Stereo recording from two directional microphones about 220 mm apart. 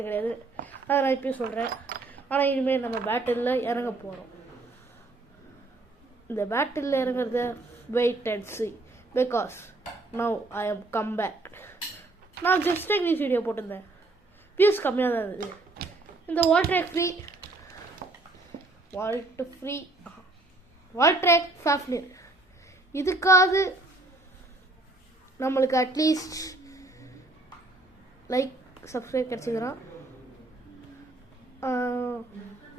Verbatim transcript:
கிடையாது, அதை நான் இப்பயும் சொல்கிறேன். ஆனால் இனிமேல் நம்ம பேட்டிலில் இறங்க போகிறோம். இந்த பேட்டிலில் இறங்குறத wait and C, because now I am come back. நான் ஜஸ்ட் இங்கிலீஷ் வீடியோ போட்டிருந்தேன், வியூஸ் கம்மியாக தான் இருந்தது. இந்த வால்ட்ராக் ஃப்ரீ வால்ட் ஃப்ரீ வால்ட்ராக் ஃபாஃப்னிர் இதுக்காவது நம்மளுக்கு அட்லீஸ்ட் லைக் சப்ஸ்கிரைப் கிடச்சிக்கிறோம்.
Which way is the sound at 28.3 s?
15° left (ahead or behind).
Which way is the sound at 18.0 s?
40° right (ahead or behind).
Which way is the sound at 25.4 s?
10° left (ahead or behind).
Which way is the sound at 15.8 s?
45° right (ahead or behind).